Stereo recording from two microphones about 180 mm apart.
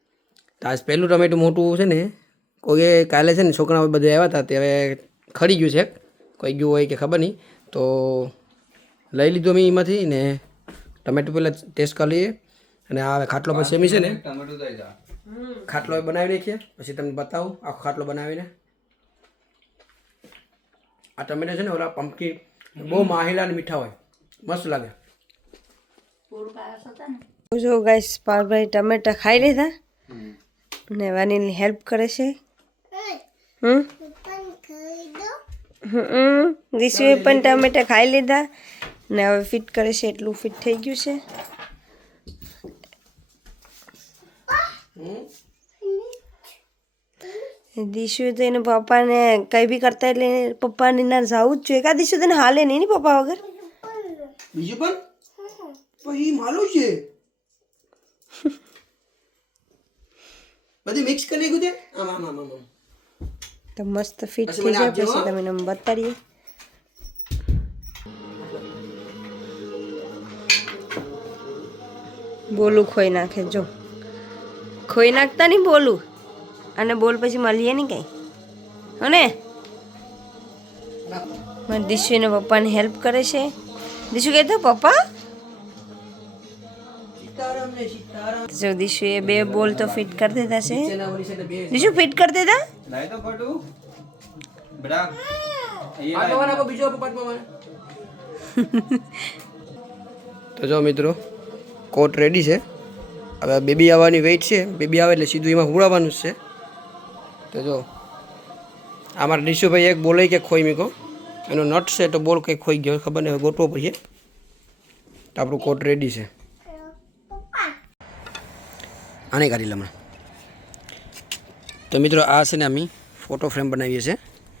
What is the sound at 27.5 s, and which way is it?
Speech, centre (ahead or behind).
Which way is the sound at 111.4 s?
Centre (ahead or behind).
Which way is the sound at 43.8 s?
5° right (ahead or behind).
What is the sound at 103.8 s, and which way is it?
Speech, 15° left (ahead or behind).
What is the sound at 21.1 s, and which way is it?
Speech, 10° left (ahead or behind).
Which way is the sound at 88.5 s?
5° right (ahead or behind).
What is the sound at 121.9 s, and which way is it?
Speech, 40° left (ahead or behind).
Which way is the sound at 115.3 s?
5° left (ahead or behind).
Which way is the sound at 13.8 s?
65° left (ahead or behind).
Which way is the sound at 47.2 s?
Centre (ahead or behind).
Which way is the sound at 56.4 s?
10° left (ahead or behind).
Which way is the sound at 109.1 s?
10° left (ahead or behind).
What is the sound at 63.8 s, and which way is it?
A woman's voice, 5° right (ahead or behind).